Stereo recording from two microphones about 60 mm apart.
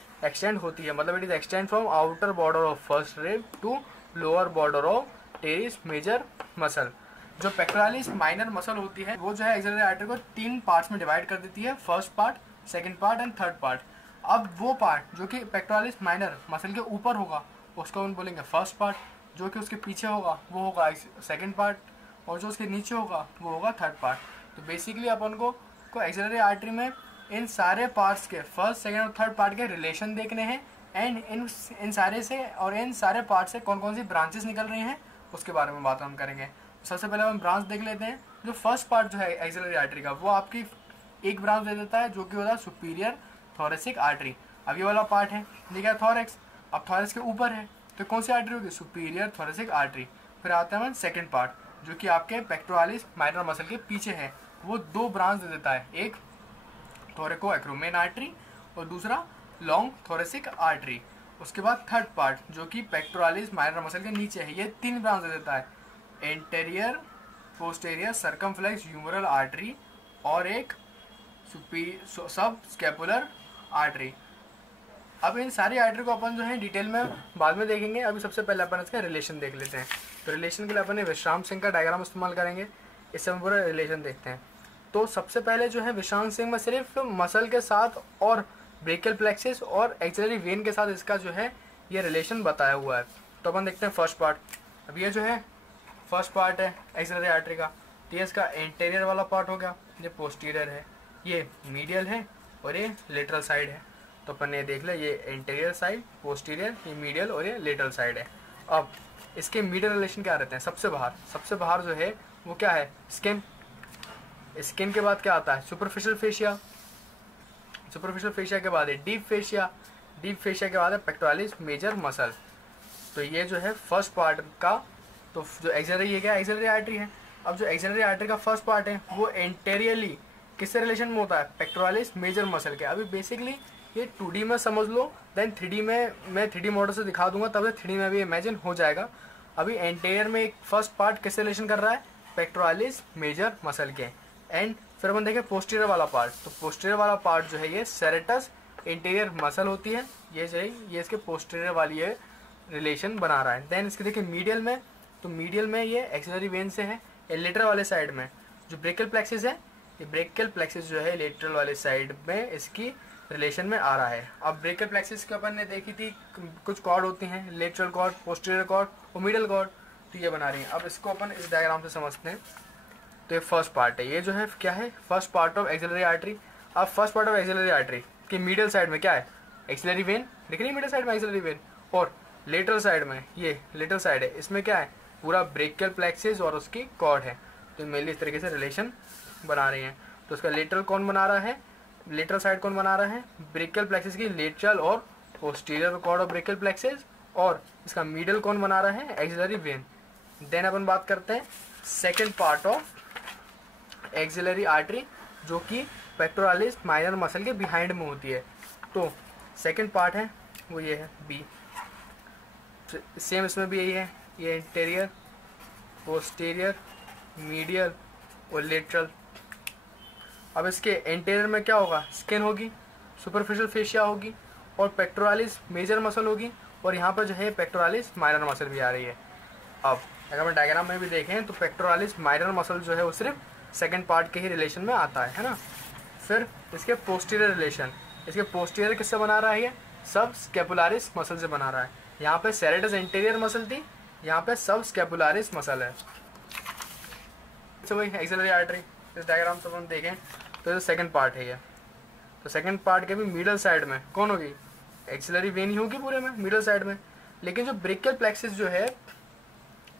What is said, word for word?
Extend होती है, मतलब it is extend from outer border of first rib to lower border of teres major muscle. जो pectoralis minor muscle होती है वो जो है एक्सिलरी आर्टरी को तीन पार्ट्स में डिवाइड कर देती है, first part, second part and third part. अब वो पार्ट जो कि पेक्टोरालिस माइनर मसल के ऊपर होगा उसको हम बोलेंगे फर्स्ट पार्ट, जो कि उसके पीछे होगा वो होगा सेकंड पार्ट, और जो उसके नीचे होगा वो होगा थर्ड पार्ट। तो बेसिकली अपन को को एक्सिलरी आर्टरी में इन सारे पार्ट्स के फर्स्ट, सेकंड और थर्ड पार्ट के रिलेशन देखने हैं एंड इन इन सारे से और इन सारे पार्ट से कौन कौन सी ब्रांचेस निकल रही हैं उसके बारे में बात हम करेंगे। सबसे पहले हम ब्रांच देख लेते हैं। जो फर्स्ट पार्ट जो है एक्सिलरी आर्टरी का वो आपकी एक ब्रांच दे देता है जो कि होता है सुपीरियर थोरेसिक आर्टरी। अब ये वाला पार्ट है ठीक है थोरेक्स, अब थोरेक्स के ऊपर है तो कौन सी आर्टरी होगी, सुपीरियर थोरेसिक आर्टरी। फिर आता है सेकंड पार्ट जो कि आपके पेक्टोरालिस माइनर मसल के पीछे है, वो दो ब्रांच दे देता है, एक थोरेको एक्रोमेन आर्टरी और दूसरा लॉन्ग थोरेसिक आर्टरी। उसके बाद थर्ड पार्ट जो कि पेक्टोरालिस माइनर मसल के नीचे है, ये तीन ब्रांच दे देता है, anterior posterior circumflex humoral artery और एक सब स्कैपुलर आर्टरी। अब इन सारी आर्टरी को अपन जो है डिटेल में बाद में देखेंगे, अभी सबसे पहले अपन इसका रिलेशन देख लेते हैं। तो रिलेशन के लिए अपन विश्राम सिंह का डायग्राम इस्तेमाल करेंगे, इससे हम पूरा रिलेशन देखते हैं। तो सबसे पहले जो है विश्राम सिंह में सिर्फ मसल के साथ और ब्रेकियल प्लेक्सिस और एक्सिलरी वेन के साथ इसका जो है ये रिलेशन बताया हुआ है। तो अपन देखते हैं फर्स्ट पार्ट। अब ये जो है फर्स्ट पार्ट है एक्सिलरी आर्टरी का, तो ये इसका एंटेरियर वाला पार्ट हो गया, ये पोस्टीरियर है, ये मीडियल है और ये लेटरल साइड है। तो अपन ने देख लिया ये एंटेरियर साइड, पोस्टीरियर, ये मीडियल और ये लेटरल साइड है। अब इसके मीडियल रिलेशन क्या रहते हैं, सबसे बाहर सबसे बाहर जो है वो क्या है, स्किन। स्किन के बाद क्या आता है, सुपरफिशियल फेशिया। सुपरफिशियल फेशिया के बाद है डीप फेशिया। डीप फेशिया के बाद है पेक्टोरालिस मेजर मसल। तो ये जो है फर्स्ट पार्ट का, तो जो एक्सिलरी है क्या एक्सिलरी आर्टरी है। अब जो एक्सिलरी आर्टरी का फर्स्ट पार्ट है वो एंटेरियरली किससे रिलेशन में होता है, पेक्टोरालिस मेजर मसल के। अभी बेसिकली ये टू डी में समझ लो, देन थ्री डी में मैं थ्री डी मॉडल से दिखा दूंगा, तब से थ्री डी में भी इमेजिन हो जाएगा। अभी एंटेरियर में एक फर्स्ट पार्ट किससे रिलेशन कर रहा है, पेक्टोरालिस मेजर मसल के। एंड फिर अपन देखें पोस्टीरियर वाला पार्ट, तो पोस्टीरियर वाला पार्ट जो है ये सेरेटस इंटीरियर मसल होती है, ये जो है ये इसके पोस्टीरियर वाली ये रिलेशन बना रहा है। देन इसके देखिए मीडियल में, तो मीडियल में ये एक्सिलरी वेन से है, लेटरल वाले साइड में जो ब्रेकियल प्लेक्सिस है, ये ब्रेकियल प्लेक्सिस जो है लेटरल वाले साइड में इसकी रिलेशन में आ रहा है। अब ब्रेकियल प्लेक्सिस के अपन ने देखी थी कुछ कॉर्ड होती हैं, लेटरल कॉर्ड, पोस्टीरियर कॉर्ड और मिडल कॉर्ड, तो ये बना रही है। अब इसको अपन इस डायग्राम से समझते हैं। तो ये फर्स्ट पार्ट है, ये जो है क्या है, first part of axillary artery. अब first part of axillary artery की मिडल साइड में क्या है, एक्सिलरी वेन, दिख रही है मिडल साइड में एक्सिलरी वेन, और लेटरल साइड में ये लेटरल साइड है, इसमें क्या है पूरा ब्रेकियल प्लेक्सिस और उसकी कॉर्ड है। तो मेनली इस तरीके से रिलेशन बना रही हैं। तो उसका लेटरल कौन बना रहा है, लेटरल साइड कौन बना रहा है, ब्रेकियल प्लेक्सिस की लेटरल और posterior cord of brachial plexus, और इसका मिडल कौन बना रहा है, एक्सिलरी वेन। देन अपन बात करते हैं second part of axillary artery जो कि पेक्टोरालिस माइनर मसल के बिहाइंड में होती है। तो सेकेंड पार्ट है वो ये है बी, सेम इसमें भी यही है, ये इंटीरियर, पोस्टीरियर, मीडियल और लेटरल। अब इसके इंटीरियर में क्या होगा, स्किन होगी, सुपरफिशियल फेशिया होगी और पेक्टोरालिस मेजर मसल होगी, और यहाँ पर जो है पेक्टोरालिस माइनर मसल भी आ रही है। अब अगर हम डायग्राम में भी देखें तो पेक्टोरालिस माइनर मसल जो है वो सिर्फ सेकंड पार्ट के ही रिलेशन में आता है है ना। फिर इसके पोस्टीरियर रिलेशन, इसके पोस्टीरियर किससे बना रहा है, ये सब स्कैपुलारिस मसल से बना रहा है। यहाँ पे सेरेटस इंटीरियर मसल थी, यहाँ पे सब स्कैपुलारिस मसल है। तो भाई एक्सिलरी आर्टरी इस डायग्राम से हम देखें तो सेकंड पार्ट है ये। तो सेकंड पार्ट के भी मिडल साइड में कौन होगी, एक्सिलरी वेन ही होगी पूरे में मिडल साइड में। लेकिन जो ब्रेकियल प्लेक्सिस जो है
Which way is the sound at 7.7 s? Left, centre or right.
Centre.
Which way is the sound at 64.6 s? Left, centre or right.
Left.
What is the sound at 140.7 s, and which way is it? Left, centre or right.
Speech, left.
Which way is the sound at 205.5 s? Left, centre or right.
Left.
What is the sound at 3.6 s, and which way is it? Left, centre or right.
Speech, left.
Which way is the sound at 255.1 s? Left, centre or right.
Centre.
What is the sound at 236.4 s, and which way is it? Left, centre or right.
Speech, left.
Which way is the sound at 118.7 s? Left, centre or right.
Centre.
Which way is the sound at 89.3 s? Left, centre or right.
Left.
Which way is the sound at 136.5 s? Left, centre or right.
Left.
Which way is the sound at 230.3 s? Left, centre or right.
Left.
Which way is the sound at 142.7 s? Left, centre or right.
Left.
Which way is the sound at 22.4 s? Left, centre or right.
Left.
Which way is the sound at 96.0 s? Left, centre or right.
Left.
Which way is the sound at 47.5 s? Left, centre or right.
Centre.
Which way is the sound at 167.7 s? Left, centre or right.
Left.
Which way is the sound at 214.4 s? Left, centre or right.
Left.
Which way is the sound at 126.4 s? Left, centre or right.
Left.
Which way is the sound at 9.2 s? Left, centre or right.
Centre.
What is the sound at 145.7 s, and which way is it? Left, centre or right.
Speech, left.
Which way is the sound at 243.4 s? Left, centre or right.
Centre.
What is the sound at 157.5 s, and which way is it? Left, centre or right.
Speech, left.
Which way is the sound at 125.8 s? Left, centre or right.
Left.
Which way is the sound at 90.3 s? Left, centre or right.
Centre.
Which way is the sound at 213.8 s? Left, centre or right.
Left.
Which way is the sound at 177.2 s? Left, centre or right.
Left.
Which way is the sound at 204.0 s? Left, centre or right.
Centre.